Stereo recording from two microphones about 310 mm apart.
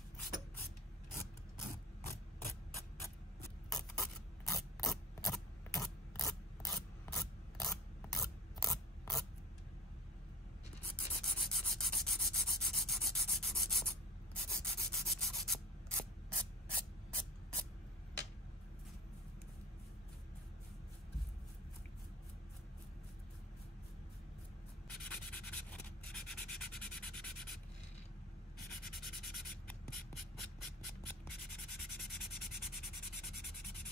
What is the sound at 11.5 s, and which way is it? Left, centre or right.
Sanding, centre.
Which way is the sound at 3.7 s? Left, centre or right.
Centre.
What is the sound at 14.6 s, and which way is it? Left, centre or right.
Rub, centre.